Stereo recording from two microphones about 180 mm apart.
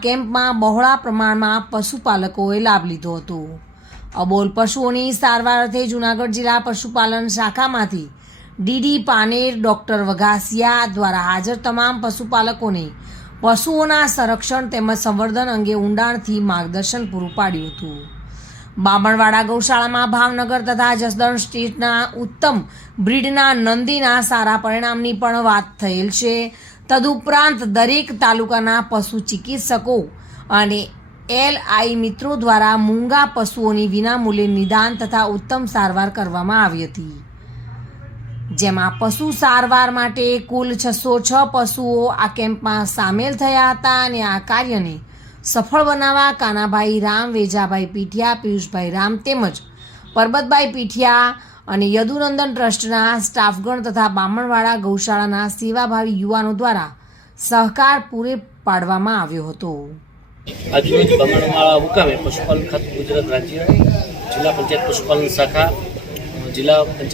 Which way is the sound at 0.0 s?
20° right (ahead or behind).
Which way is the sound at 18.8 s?
15° right (ahead or behind).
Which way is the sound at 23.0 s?
15° right (ahead or behind).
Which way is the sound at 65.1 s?
5° right (ahead or behind).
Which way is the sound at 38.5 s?
15° right (ahead or behind).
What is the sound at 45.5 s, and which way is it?
A woman's voice, 15° right (ahead or behind).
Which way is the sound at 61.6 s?
5° right (ahead or behind).